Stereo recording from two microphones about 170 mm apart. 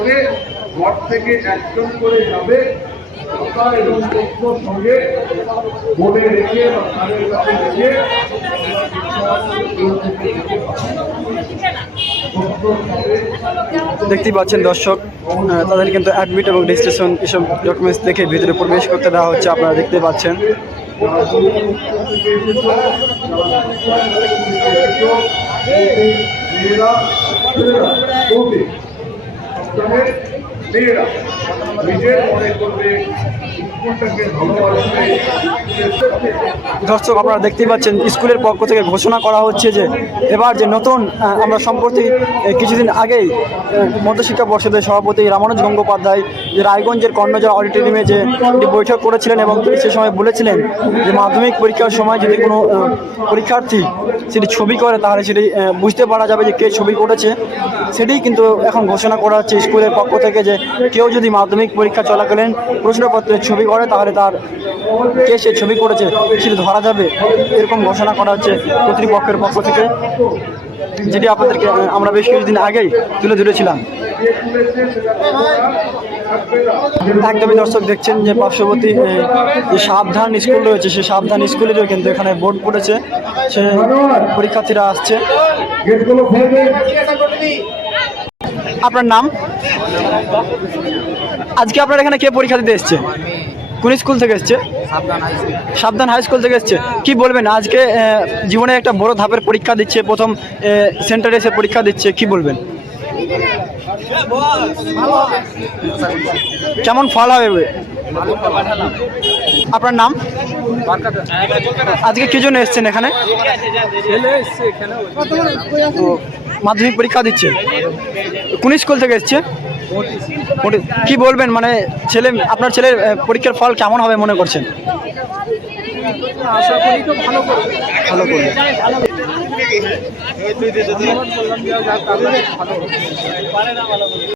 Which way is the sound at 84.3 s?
25° right (ahead or behind).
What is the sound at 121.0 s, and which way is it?
A man's voice, 5° right (ahead or behind).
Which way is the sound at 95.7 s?
10° right (ahead or behind).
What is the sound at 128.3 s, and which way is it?
Speech, 90° right.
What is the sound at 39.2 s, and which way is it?
A man's voice, 10° right (ahead or behind).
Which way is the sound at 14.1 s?
15° right (ahead or behind).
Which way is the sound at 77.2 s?
15° right (ahead or behind).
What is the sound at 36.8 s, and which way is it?
A man's voice, 20° right (ahead or behind).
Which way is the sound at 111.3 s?
90° right.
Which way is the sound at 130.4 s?
65° right (ahead or behind).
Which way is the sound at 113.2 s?
80° right.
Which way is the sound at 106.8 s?
5° right (ahead or behind).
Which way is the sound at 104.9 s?
20° right (ahead or behind).